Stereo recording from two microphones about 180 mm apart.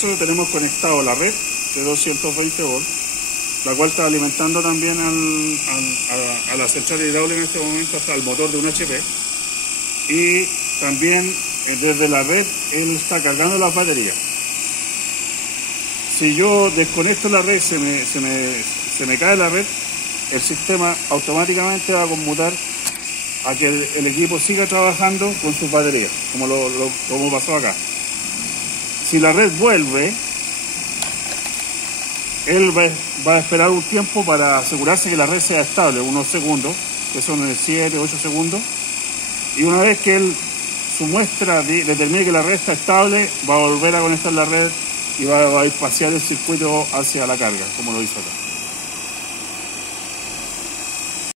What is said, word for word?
Tenemos conectado la red de doscientos veinte volts, la cual está alimentando también al, al, a, a la central hidráulica en este momento, hasta el motor de un H P. Y también desde la red él está cargando las baterías. Si yo desconecto la red, se me, se me, se me cae la red, el sistema automáticamente va a conmutar a que el, el equipo siga trabajando con sus baterías, como, lo, lo, como pasó acá. Si la red vuelve, él va, va a esperar un tiempo para asegurarse que la red sea estable, unos segundos, que son siete, ocho segundos. Y una vez que él, su muestra determine que la red está estable, va a volver a conectar la red y va, va a espaciar el circuito hacia la carga, como lo hizo acá.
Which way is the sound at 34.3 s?
25° right (ahead or behind).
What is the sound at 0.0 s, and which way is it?
Speech, 35° right (ahead or behind).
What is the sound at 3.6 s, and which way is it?
Speech, 35° right (ahead or behind).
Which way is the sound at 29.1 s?
40° right (ahead or behind).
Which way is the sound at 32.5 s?
35° right (ahead or behind).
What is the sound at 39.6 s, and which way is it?
Speech, 30° right (ahead or behind).